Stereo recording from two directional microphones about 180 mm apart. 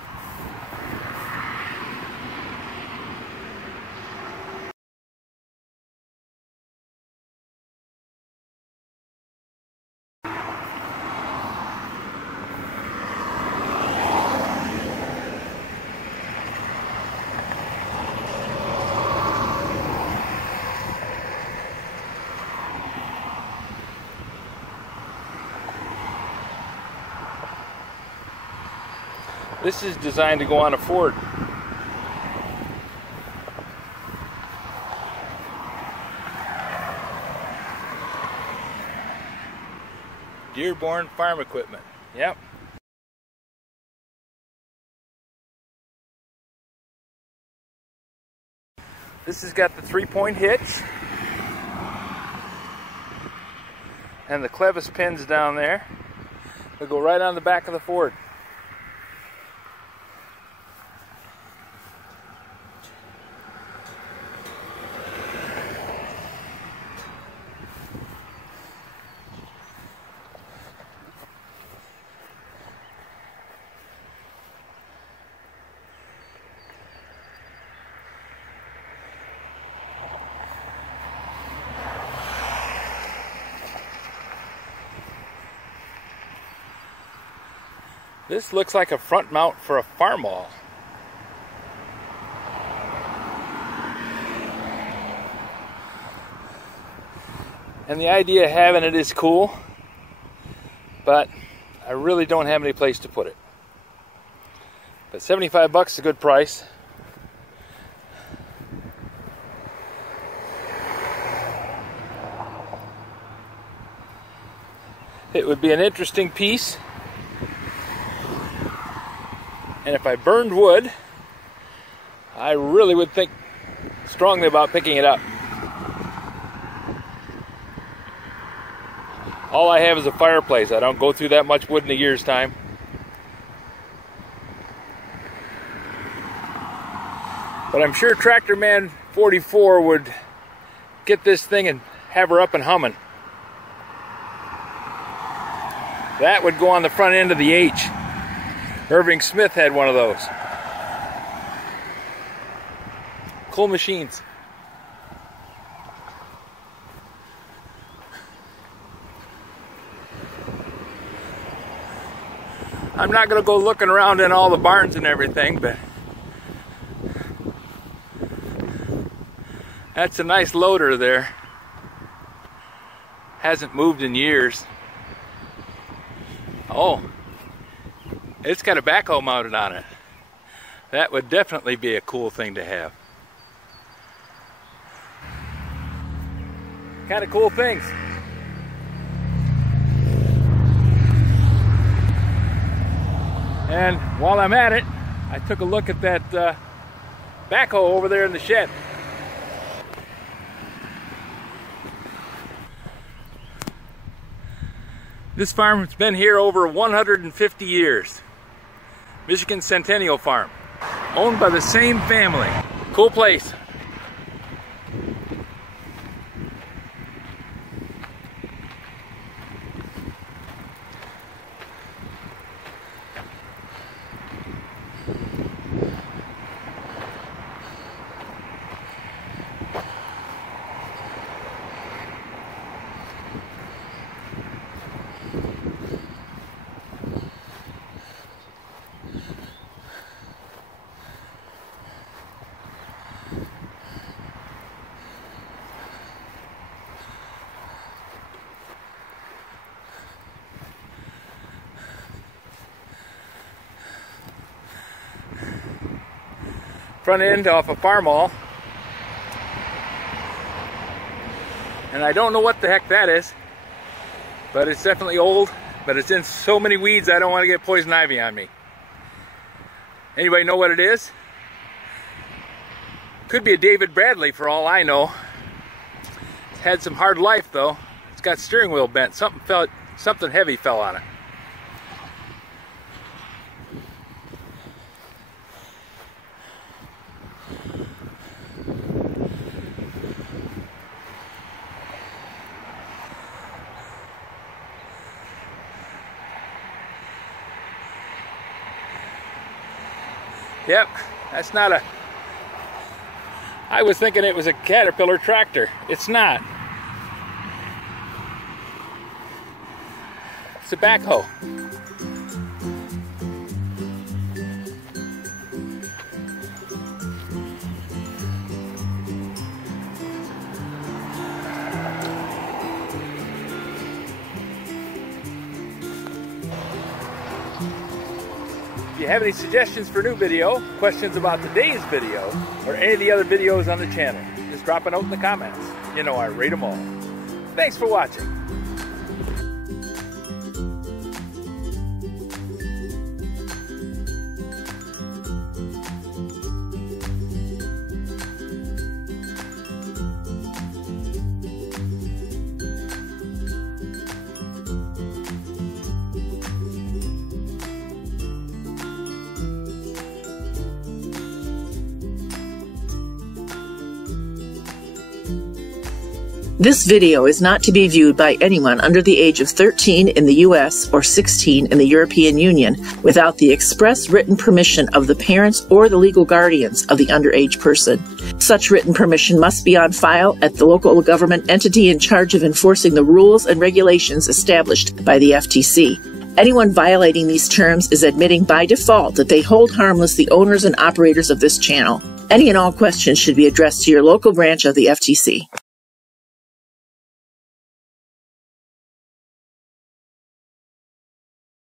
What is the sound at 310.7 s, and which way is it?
Speech, 25° left (ahead or behind).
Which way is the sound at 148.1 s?
55° left (ahead or behind).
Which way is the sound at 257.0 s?
15° left (ahead or behind).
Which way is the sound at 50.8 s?
60° left (ahead or behind).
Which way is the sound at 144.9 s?
5° right (ahead or behind).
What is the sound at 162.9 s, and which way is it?
Speech, 10° left (ahead or behind).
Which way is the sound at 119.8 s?
10° left (ahead or behind).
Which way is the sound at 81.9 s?
30° left (ahead or behind).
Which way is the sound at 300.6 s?
15° left (ahead or behind).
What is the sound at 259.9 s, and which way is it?
Vehicle, 55° left (ahead or behind).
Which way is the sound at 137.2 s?
10° left (ahead or behind).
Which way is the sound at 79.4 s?
40° right (ahead or behind).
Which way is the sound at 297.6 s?
60° left (ahead or behind).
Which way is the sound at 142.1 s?
5° left (ahead or behind).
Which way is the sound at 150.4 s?
Centre (ahead or behind).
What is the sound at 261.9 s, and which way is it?
Speech, 15° left (ahead or behind).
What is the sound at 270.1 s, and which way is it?
Speech, 20° left (ahead or behind).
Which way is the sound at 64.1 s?
30° left (ahead or behind).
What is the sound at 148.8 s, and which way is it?
Speech, 5° left (ahead or behind).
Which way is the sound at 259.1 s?
55° left (ahead or behind).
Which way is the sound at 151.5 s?
55° left (ahead or behind).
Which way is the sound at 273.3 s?
20° left (ahead or behind).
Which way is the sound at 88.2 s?
10° left (ahead or behind).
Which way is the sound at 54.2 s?
5° left (ahead or behind).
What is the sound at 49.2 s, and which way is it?
Speech, 15° left (ahead or behind).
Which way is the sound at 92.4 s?
35° right (ahead or behind).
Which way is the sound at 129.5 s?
5° left (ahead or behind).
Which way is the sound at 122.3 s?
5° left (ahead or behind).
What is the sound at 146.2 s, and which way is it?
Speech, 5° left (ahead or behind).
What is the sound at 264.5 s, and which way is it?
Speech, 15° left (ahead or behind).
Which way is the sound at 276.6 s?
20° left (ahead or behind).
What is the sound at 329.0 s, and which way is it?
Speech, 15° left (ahead or behind).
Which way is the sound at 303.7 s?
30° left (ahead or behind).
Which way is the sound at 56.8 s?
10° left (ahead or behind).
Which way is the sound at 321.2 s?
5° left (ahead or behind).